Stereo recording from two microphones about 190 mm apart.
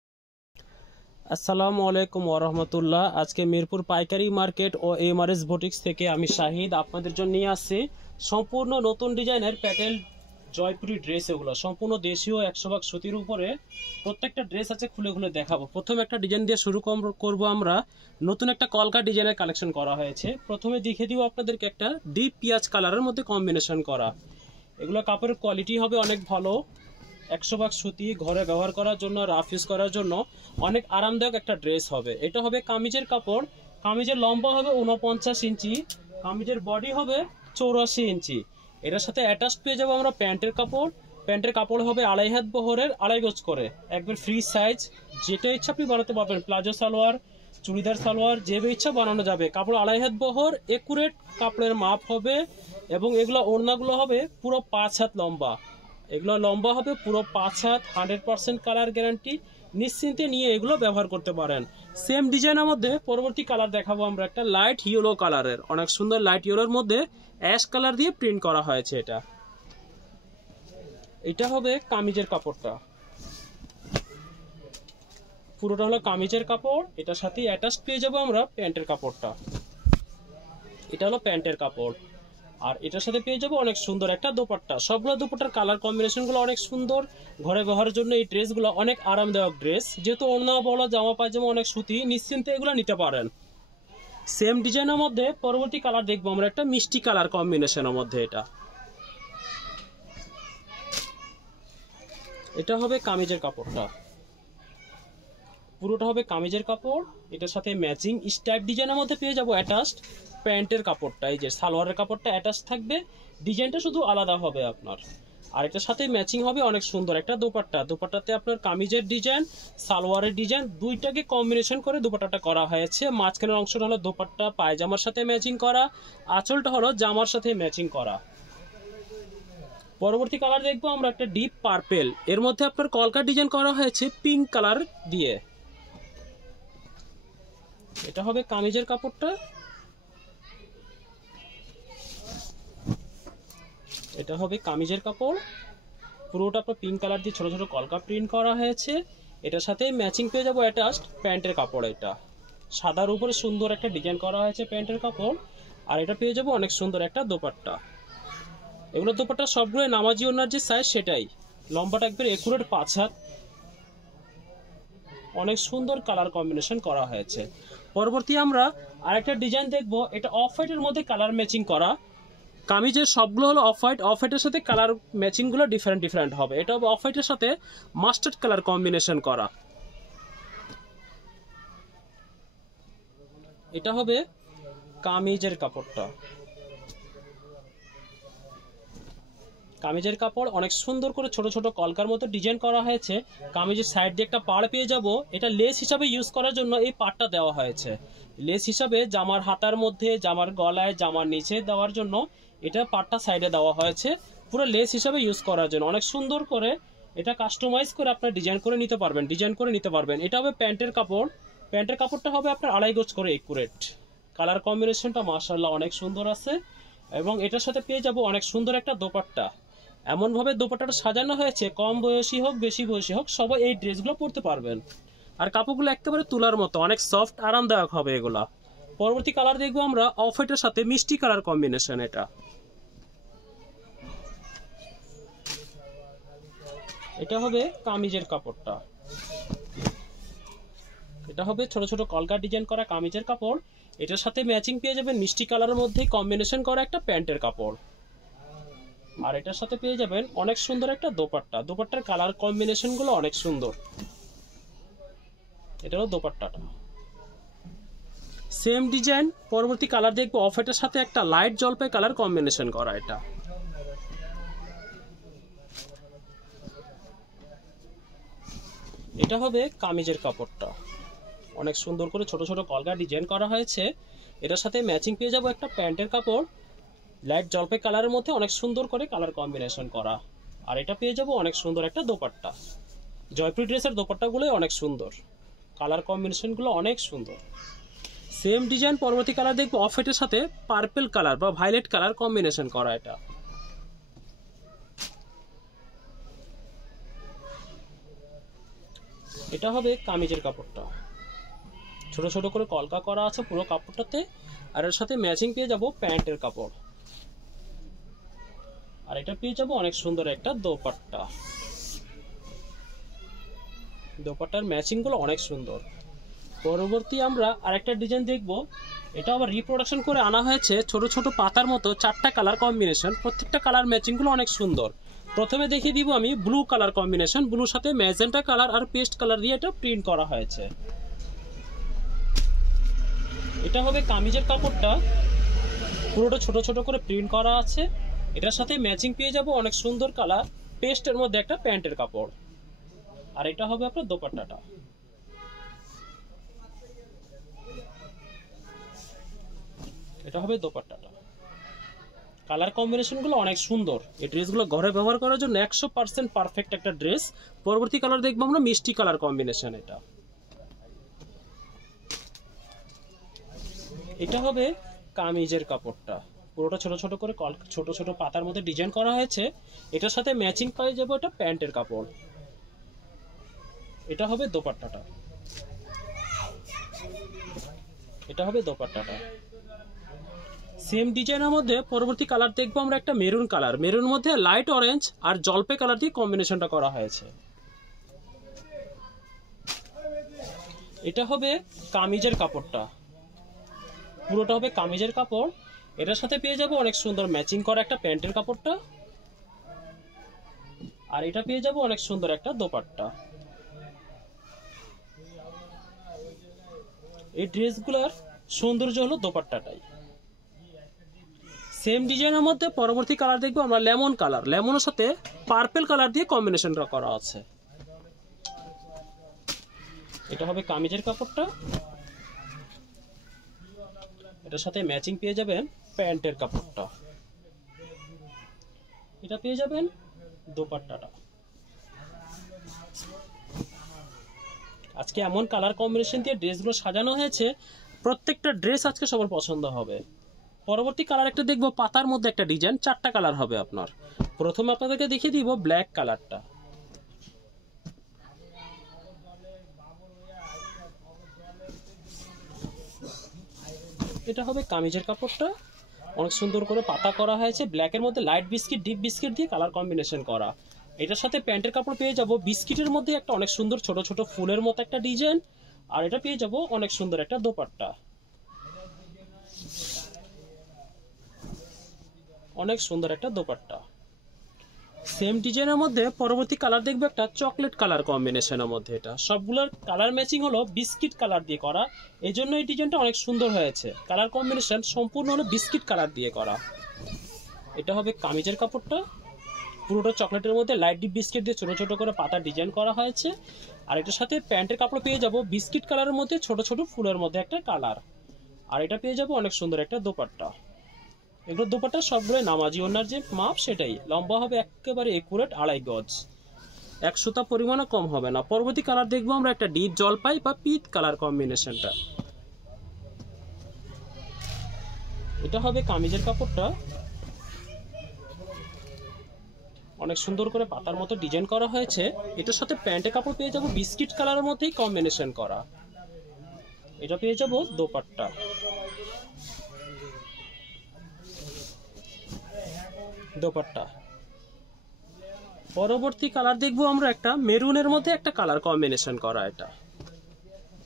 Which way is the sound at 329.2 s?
25° right (ahead or behind).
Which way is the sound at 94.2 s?
15° right (ahead or behind).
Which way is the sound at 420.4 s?
30° right (ahead or behind).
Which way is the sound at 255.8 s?
35° right (ahead or behind).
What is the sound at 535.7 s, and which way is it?
Speech, 30° right (ahead or behind).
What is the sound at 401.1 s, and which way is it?
A man's voice, 35° right (ahead or behind).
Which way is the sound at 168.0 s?
20° right (ahead or behind).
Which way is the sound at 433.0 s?
40° right (ahead or behind).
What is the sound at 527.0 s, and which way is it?
Speech, 30° right (ahead or behind).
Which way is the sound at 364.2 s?
35° right (ahead or behind).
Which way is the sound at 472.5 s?
30° right (ahead or behind).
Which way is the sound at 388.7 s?
55° right (ahead or behind).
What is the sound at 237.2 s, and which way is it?
Speech, 30° right (ahead or behind).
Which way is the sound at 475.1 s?
30° right (ahead or behind).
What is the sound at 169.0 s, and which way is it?
Speech, 25° right (ahead or behind).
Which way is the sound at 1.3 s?
15° left (ahead or behind).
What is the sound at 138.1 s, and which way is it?
Speech, 35° right (ahead or behind).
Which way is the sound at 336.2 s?
30° right (ahead or behind).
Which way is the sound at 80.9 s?
30° right (ahead or behind).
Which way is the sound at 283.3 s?
35° right (ahead or behind).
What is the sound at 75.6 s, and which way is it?
Speech, 25° right (ahead or behind).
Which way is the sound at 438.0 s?
15° right (ahead or behind).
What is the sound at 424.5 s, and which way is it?
Speech, 35° right (ahead or behind).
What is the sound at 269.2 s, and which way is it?
Speech, 35° right (ahead or behind).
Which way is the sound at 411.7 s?
35° right (ahead or behind).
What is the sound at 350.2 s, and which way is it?
Speech, 35° right (ahead or behind).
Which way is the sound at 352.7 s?
35° right (ahead or behind).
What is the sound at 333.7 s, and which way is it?
Speech, 35° right (ahead or behind).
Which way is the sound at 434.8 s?
30° right (ahead or behind).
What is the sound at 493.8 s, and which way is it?
Speech, 35° right (ahead or behind).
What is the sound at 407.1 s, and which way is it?
A man's voice, 35° right (ahead or behind).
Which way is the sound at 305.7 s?
30° right (ahead or behind).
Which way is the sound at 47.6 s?
35° right (ahead or behind).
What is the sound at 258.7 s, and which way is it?
Speech, 20° right (ahead or behind).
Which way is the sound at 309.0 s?
35° right (ahead or behind).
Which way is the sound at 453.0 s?
55° right (ahead or behind).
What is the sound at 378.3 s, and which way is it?
Speech, 35° right (ahead or behind).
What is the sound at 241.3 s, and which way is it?
Speech, 25° right (ahead or behind).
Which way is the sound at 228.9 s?
35° right (ahead or behind).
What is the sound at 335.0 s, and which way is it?
Vehicle, 60° right (ahead or behind).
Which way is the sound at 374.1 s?
35° right (ahead or behind).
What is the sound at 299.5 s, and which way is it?
Speech, 30° right (ahead or behind).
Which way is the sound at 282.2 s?
30° right (ahead or behind).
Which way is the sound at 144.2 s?
30° right (ahead or behind).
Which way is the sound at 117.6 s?
25° right (ahead or behind).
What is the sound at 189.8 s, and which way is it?
Speech, 30° right (ahead or behind).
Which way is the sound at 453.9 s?
30° right (ahead or behind).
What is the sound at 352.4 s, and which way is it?
A man's voice, 35° right (ahead or behind).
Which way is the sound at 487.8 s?
30° right (ahead or behind).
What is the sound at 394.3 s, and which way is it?
Speech, 30° right (ahead or behind).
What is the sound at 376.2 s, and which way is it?
Children playing, 55° right (ahead or behind).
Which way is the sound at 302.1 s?
30° right (ahead or behind).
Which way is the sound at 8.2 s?
20° right (ahead or behind).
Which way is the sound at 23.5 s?
30° right (ahead or behind).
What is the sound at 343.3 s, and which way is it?
Speech, 35° right (ahead or behind).